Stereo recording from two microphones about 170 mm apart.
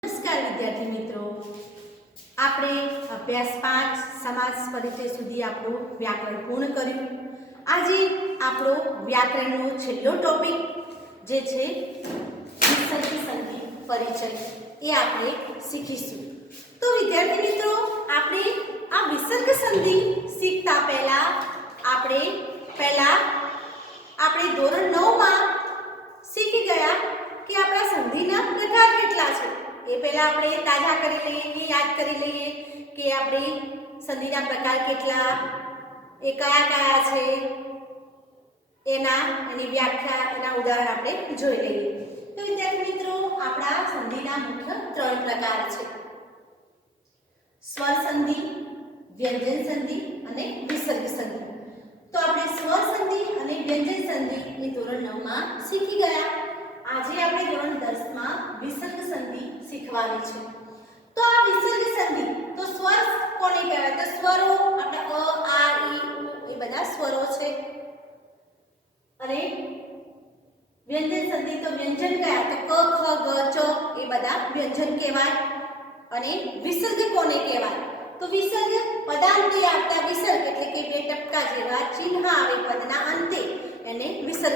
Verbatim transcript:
નમસ્કાર વિદ્યાર્થી મિત્રો, આપણે અભ્યાસ પાંચ સમાસ પરિચય સુધી આપણું વ્યાકરણ પૂર્ણ કર્યું. આજે આપણો વ્યાકરણનો છેલ્લો ટોપિક જે છે વિસર્ગ સંધિ પરિચય એ આપણે શીખીશું. તો વિદ્યાર્થી મિત્રો, આપણે આ વિસર્ગ સંધિ શીખતા પહેલા આપણે પહેલા આપણે ધોરણ નવ માં શીખી ગયા કે આપણા સંધિના પ્રકાર કેટલા છે. એ પહેલા આપણે તાજા કરી લઈએ, યાદ કરી લઈએ કે આપણે સંધિના પ્રકાર કેટલા, એ કયા કયા છે, એના એની વ્યાખ્યા, એના ઉદાહરણ આપણે જોઈ લઈએ. તો વિદ્યાર્થી મિત્રો, આપણા સંધિના મુખ્ય ત્રણ પ્રકાર છે: સ્વર સંધિ, વ્યંજન સંધિ અને વિસર્ગ સંધિ. તો આપણે સ્વર સંધિ અને વ્યંજન સંધિ એ ધોરણ નવ માં શીખી ગયા. આજે આપણે ધોરણ દસ માં વિસર્ગ સંધિ શીખવાની છે. તો આ વિસર્ગ સંધિ, તો સ્વર કોને કહેવાય? તો સ્વરો આપણે અ, આ, ઈ, ઉ એ બધા સ્વરો છે. અને વ્યંજન સંધિ તો વ્યંજન કયા? તો ક, ખ, ગ, ચ એ બધા વ્યંજન કહેવાય. અને વિસર્ગ કોને કહેવાય? તો વિસર્ગ પદાંતે આવતા વિસર્ગ એટલે કે બે ટપકા જેવા ચિહ્ન આવે પદના અંતે એને વિસર્ગ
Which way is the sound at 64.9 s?
20° left (ahead or behind).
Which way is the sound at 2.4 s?
15° left (ahead or behind).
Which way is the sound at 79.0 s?
20° left (ahead or behind).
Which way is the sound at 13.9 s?
15° left (ahead or behind).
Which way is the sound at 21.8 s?
15° left (ahead or behind).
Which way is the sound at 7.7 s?
20° left (ahead or behind).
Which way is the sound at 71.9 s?
15° left (ahead or behind).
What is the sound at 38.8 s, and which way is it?
A woman's voice, 15° left (ahead or behind).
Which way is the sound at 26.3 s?
15° left (ahead or behind).